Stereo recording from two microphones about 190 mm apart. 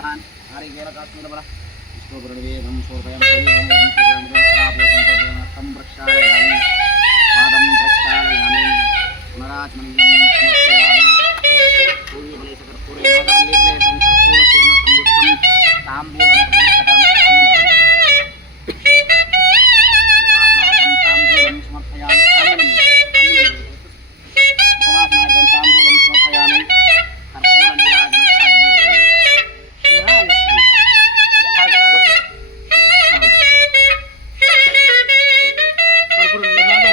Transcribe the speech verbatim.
Hari kira kasih berapa? Isto berdebat, kamu survei yang tadi, kamu survei yang berapa? Kamu berkshara kami, padam berkshara kami, menarat menjadi muslim kami. Kuri boleh seker kuri, naga boleh boleh dan terpura purna samyuktam tambu dan perkara tambu. Buat nakam tambu dan semua payah tambu. Buat nakam tambu dan semua payah ini terpura nila dan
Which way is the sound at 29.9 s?
30° right (ahead or behind).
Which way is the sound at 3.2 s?
35° right (ahead or behind).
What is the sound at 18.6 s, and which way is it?
Music, 55° right (ahead or behind).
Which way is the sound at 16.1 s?
50° right (ahead or behind).